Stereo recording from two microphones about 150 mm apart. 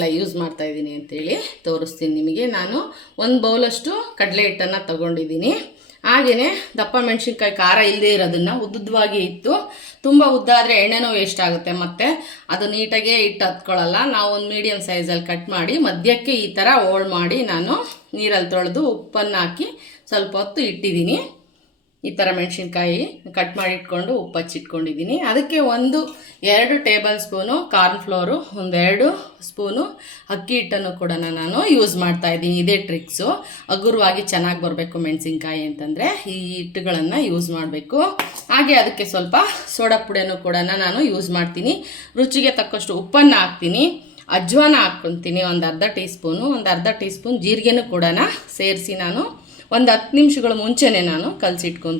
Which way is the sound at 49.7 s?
65° left (ahead or behind).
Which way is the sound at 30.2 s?
65° left (ahead or behind).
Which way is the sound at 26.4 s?
75° left (ahead or behind).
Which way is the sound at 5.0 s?
90° left.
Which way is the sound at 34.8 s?
65° left (ahead or behind).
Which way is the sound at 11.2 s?
90° left.